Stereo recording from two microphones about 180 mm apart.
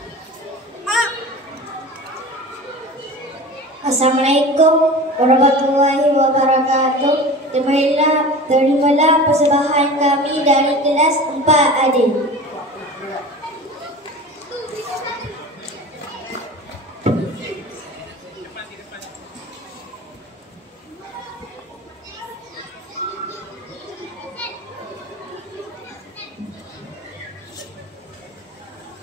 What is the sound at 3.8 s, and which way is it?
A woman's voice, 35° right (ahead or behind).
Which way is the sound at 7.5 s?
40° right (ahead or behind).